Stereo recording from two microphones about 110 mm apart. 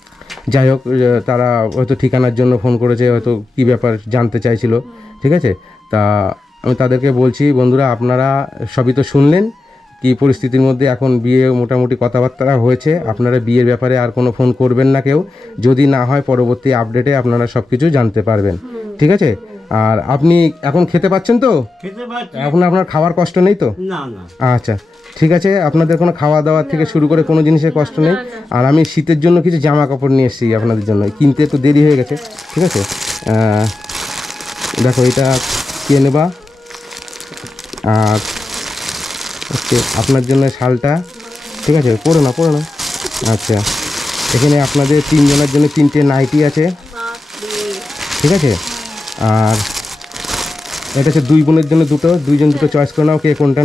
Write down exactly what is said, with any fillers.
যাই হোক, তারা হয়তো ঠিকানার জন্য ফোন করেছে, হয়তো কী ব্যাপার জানতে চাইছিল, ঠিক আছে। তা আমি তাদেরকে বলছি, বন্ধুরা আপনারা সবই তো শুনলেন কি পরিস্থিতির মধ্যে এখন বিয়ে মোটামুটি কথাবার্তা হয়েছে। আপনারা বিয়ের ব্যাপারে আর কোনো ফোন করবেন না কেউ, যদি না হয় পরবর্তী আপডেটে আপনারা সব কিছু জানতে পারবেন, ঠিক আছে। আর আপনি এখন খেতে পাচ্ছেন তো? এখন আপনার খাওয়ার কষ্ট নেই তো? আচ্ছা ঠিক আছে, আপনাদের কোনো খাওয়া দাওয়ার থেকে শুরু করে কোনো জিনিসের কষ্ট নেই। আর আমি শীতের জন্য কিছু জামা কাপড় নিয়ে এসেছি আপনাদের জন্য, কিনতে একটু দেরি হয়ে গেছে, ঠিক আছে। দেখো এটা কে নেবা, আর ওকে আপনার জন্য শালটা, ঠিক আছে, পড়ো না পড়ো না। আচ্ছা এখানে আপনাদের তিনজনের জন্য তিনটে নাইটি আছে, ঠিক আছে। আর এটা হচ্ছে দুই বোনের জন্য দুটো, দুইজন দুটো চয়েস করে নাও কে কোনটা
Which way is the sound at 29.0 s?
45° right (ahead or behind).